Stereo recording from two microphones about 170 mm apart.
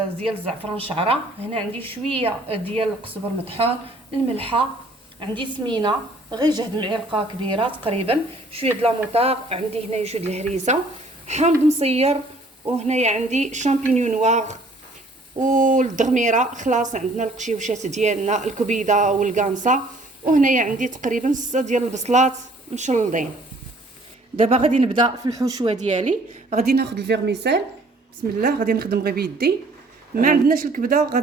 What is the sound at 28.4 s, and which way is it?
A woman's voice, 60° right (ahead or behind).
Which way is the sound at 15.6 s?
50° right (ahead or behind).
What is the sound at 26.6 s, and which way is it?
Speech, 70° right (ahead or behind).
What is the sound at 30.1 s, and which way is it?
A woman's voice, 55° right (ahead or behind).